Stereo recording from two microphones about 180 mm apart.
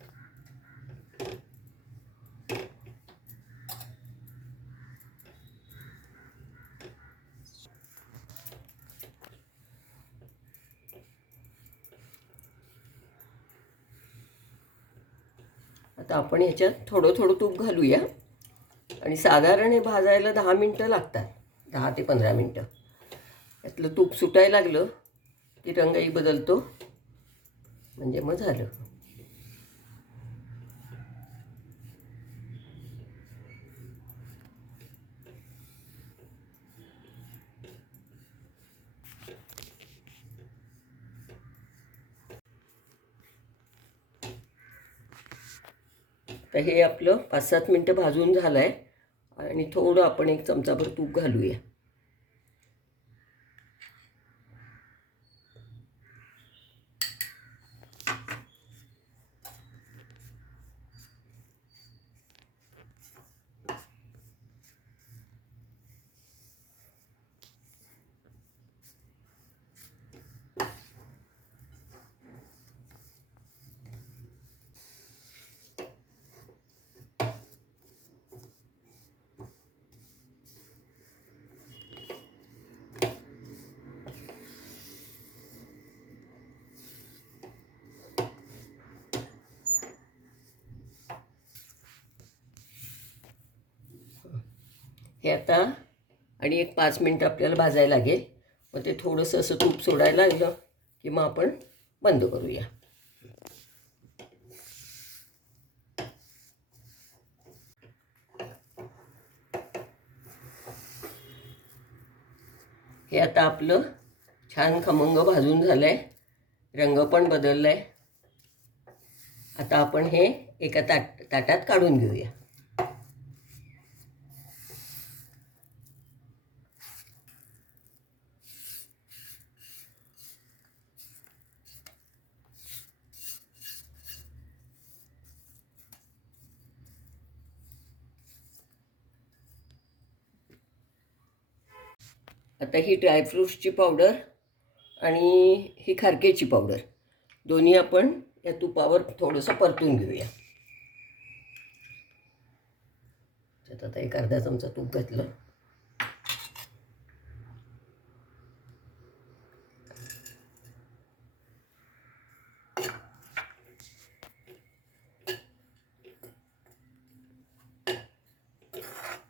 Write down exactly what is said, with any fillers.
आता आपण याच्यात थोडं थोडं तूप घालूया आणि साधारण हे भाजायला दहा मिनटं लागतात, दहा ते पंधरा मिनटं. यातलं तूप सुटायला लागलं की रंगही बदलतो, म्हणजे मग झालं. तर हे आपलं पाच सात मिनटं भाजून झालं आहे आणि थोडं आपण एक चमचाभर तूप घालूया. हे आता आणि एक पाच मिनटं आपल्याला भाजायला लागेल. मग ते थोडंसं असं तूप सोडायला लागलं की मग आपण बंद करूया. हे आता आपलं छान खमंग भाजून झालं आहे, रंग पण बदलला आहे. आता आपण हे एका ताट ताटात काढून घेऊया. आता ही ड्रायफ्रूट्सची पावडर आणि ही खारकेची पावडर दोन्ही आपण या तुपावर थोडंसं परतून घेऊया. त्यात आता एक अर्धा चमचा तूप घातलं.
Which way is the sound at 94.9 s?
70° left (ahead or behind).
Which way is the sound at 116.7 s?
65° left (ahead or behind).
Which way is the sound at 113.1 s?
65° left (ahead or behind).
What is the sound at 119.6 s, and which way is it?
Speech, 65° left (ahead or behind).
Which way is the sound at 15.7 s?
80° left.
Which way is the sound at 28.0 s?
50° left (ahead or behind).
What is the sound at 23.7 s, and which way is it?
Speech, 70° left (ahead or behind).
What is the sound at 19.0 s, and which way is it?
A woman's voice, 70° left (ahead or behind).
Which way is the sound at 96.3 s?
55° left (ahead or behind).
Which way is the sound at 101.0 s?
75° left (ahead or behind).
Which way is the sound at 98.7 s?
90° left.